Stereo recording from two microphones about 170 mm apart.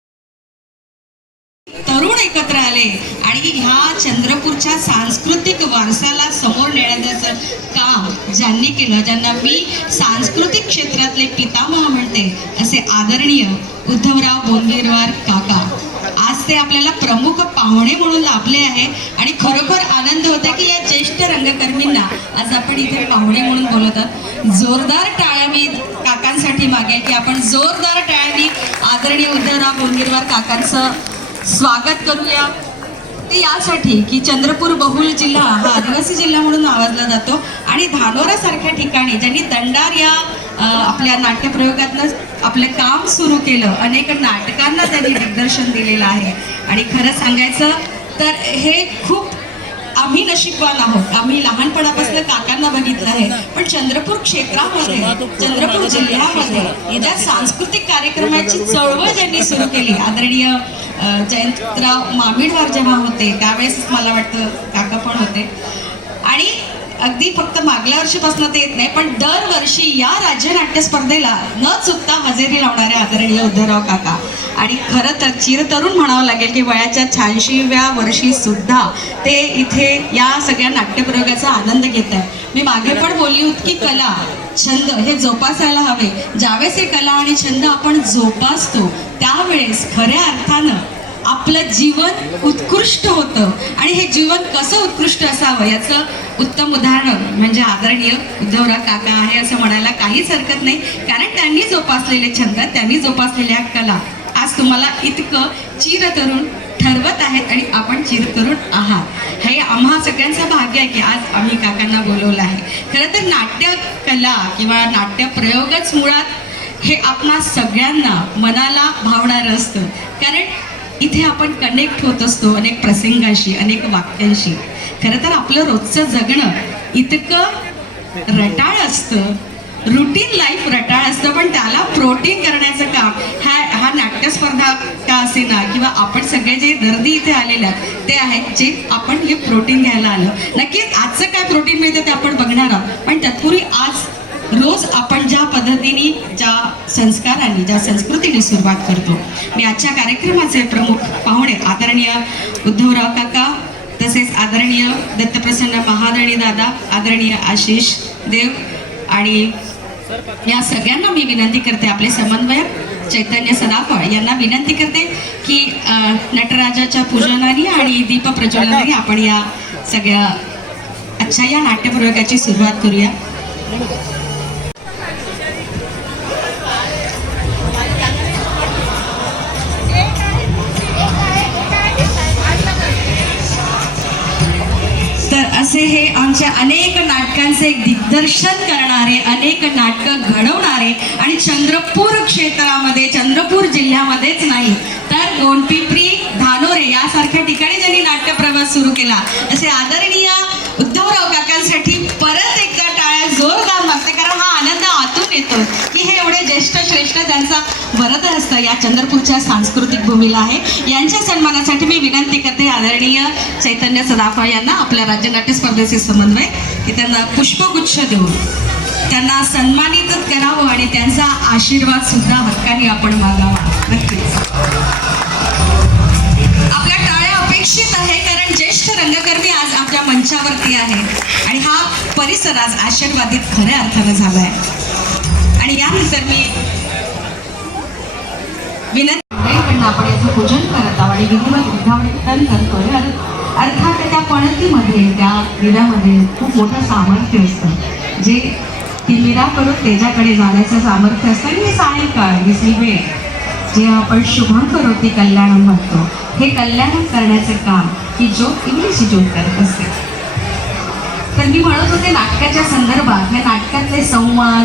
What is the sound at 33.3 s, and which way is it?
A woman's voice, 15° right (ahead or behind).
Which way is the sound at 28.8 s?
55° left (ahead or behind).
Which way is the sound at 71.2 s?
50° left (ahead or behind).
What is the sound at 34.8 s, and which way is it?
A woman's voice, 35° left (ahead or behind).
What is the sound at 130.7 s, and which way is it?
A woman's voice, 60° left (ahead or behind).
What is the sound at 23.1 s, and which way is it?
A woman's voice, 55° left (ahead or behind).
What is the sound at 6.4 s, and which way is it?
A woman's voice, 50° left (ahead or behind).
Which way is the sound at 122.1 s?
60° left (ahead or behind).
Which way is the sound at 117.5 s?
60° left (ahead or behind).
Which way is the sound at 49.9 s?
50° left (ahead or behind).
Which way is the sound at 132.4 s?
60° left (ahead or behind).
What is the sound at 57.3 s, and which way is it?
A woman's voice, 50° left (ahead or behind).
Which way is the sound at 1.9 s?
50° left (ahead or behind).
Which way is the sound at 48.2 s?
55° left (ahead or behind).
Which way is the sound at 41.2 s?
50° left (ahead or behind).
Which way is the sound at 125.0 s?
60° left (ahead or behind).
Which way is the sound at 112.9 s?
60° left (ahead or behind).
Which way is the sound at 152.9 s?
55° left (ahead or behind).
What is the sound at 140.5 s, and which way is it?
A woman's voice, 60° left (ahead or behind).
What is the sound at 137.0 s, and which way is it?
A woman's voice, 60° left (ahead or behind).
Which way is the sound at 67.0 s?
50° left (ahead or behind).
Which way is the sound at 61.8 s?
50° left (ahead or behind).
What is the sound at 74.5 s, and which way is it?
A woman's voice, 10° left (ahead or behind).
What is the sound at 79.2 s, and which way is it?
A woman's voice, centre (ahead or behind).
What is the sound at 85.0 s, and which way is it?
A woman's voice, 55° left (ahead or behind).